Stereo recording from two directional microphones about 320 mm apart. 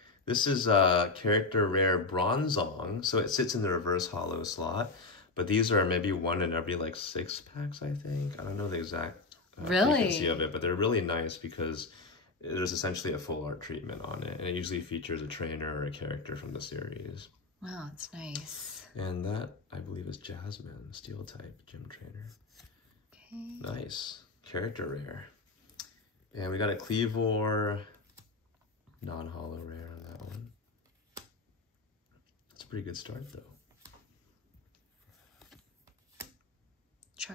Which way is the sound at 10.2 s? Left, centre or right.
Centre.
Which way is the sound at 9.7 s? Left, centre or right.
Centre.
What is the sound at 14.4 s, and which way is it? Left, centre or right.
Speech, centre.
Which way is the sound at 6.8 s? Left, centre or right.
Centre.